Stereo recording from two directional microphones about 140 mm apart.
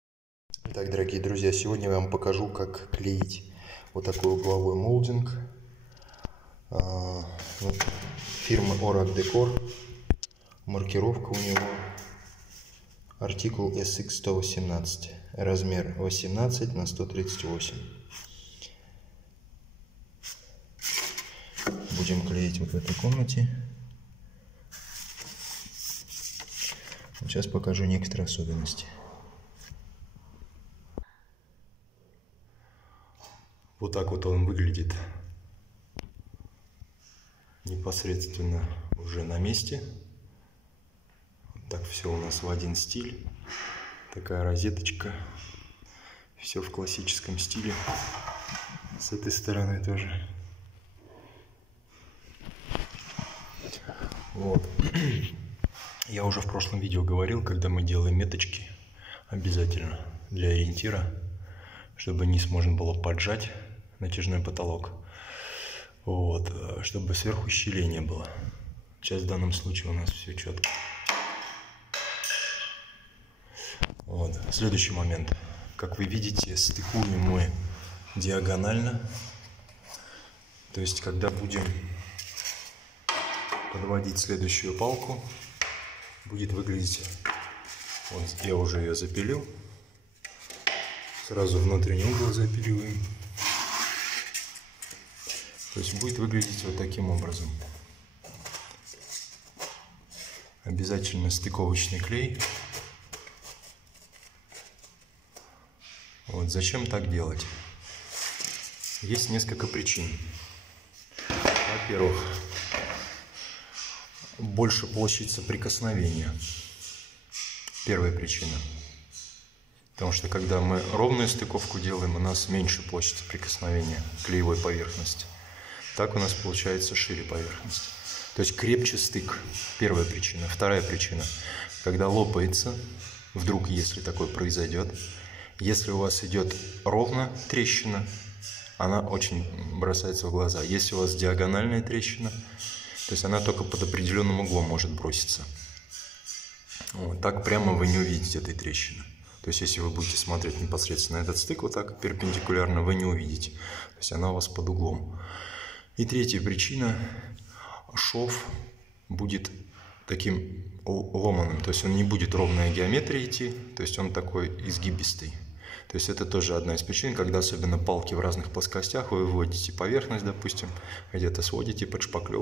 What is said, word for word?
Так, дорогие друзья, сегодня я вам покажу, как клеить вот такой угловой молдинг фирмы Orac Decor. Маркировка у него артикул эс икс сто восемнадцать, размер восемнадцать на сто тридцать восемь. Будем клеить вот в этой комнате. Сейчас покажу некоторые особенности. Вот так вот он выглядит непосредственно уже на месте. Вот так все у нас в один стиль. Такая розеточка. Все в классическом стиле. С этой стороны тоже. Вот. Я уже в прошлом видео говорил, когда мы делаем меточки, обязательно для ориентира, чтобы низ можно было поджать, натяжной потолок, вот, чтобы сверху щелей не было. Сейчас в данном случае у нас все четко. Вот. Следующий момент. Как вы видите, стыкуем мы диагонально. То есть, когда будем подводить следующую палку, будет выглядеть, вот я уже ее запилил, сразу внутренний угол запиливаем. То есть будет выглядеть вот таким образом. Обязательно стыковочный клей. Вот зачем так делать? Есть несколько причин. Во-первых, больше площадь соприкосновения. Первая причина. Потому что когда мы ровную стыковку делаем, у нас меньше площадь соприкосновения клеевой поверхности. Так у нас получается шире поверхность. То есть крепче стык. Первая причина. Вторая причина. Когда лопается, вдруг, если такое произойдет, если у вас идет ровно трещина, она очень бросается в глаза. Если у вас диагональная трещина, то есть она только под определенным углом может броситься. Вот, так прямо вы не увидите этой трещины. То есть если вы будете смотреть непосредственно на этот стык вот так перпендикулярно, вы не увидите. То есть она у вас под углом. И третья причина. Шов будет таким ломаным. То есть он не будет ровная геометрия идти. То есть он такой изгибистый. То есть это тоже одна из причин, когда особенно палки в разных плоскостях, вы выводите поверхность, допустим, где-то сводите под шпаклевку.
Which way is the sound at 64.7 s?
10° right (ahead or behind).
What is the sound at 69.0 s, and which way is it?
Speech, 10° right (ahead or behind).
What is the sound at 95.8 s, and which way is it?
A man's voice, centre (ahead or behind).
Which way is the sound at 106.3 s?
5° left (ahead or behind).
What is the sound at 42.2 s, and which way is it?
A man's voice, 15° right (ahead or behind).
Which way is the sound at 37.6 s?
15° right (ahead or behind).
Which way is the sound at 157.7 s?
10° left (ahead or behind).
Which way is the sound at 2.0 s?
10° right (ahead or behind).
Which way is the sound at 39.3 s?
10° right (ahead or behind).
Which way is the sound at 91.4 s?
5° left (ahead or behind).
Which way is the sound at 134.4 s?
10° left (ahead or behind).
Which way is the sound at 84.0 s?
5° left (ahead or behind).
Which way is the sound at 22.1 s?
5° right (ahead or behind).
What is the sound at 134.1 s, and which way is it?
Speech, 5° right (ahead or behind).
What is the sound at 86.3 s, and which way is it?
Speech, 30° left (ahead or behind).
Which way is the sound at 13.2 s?
Centre (ahead or behind).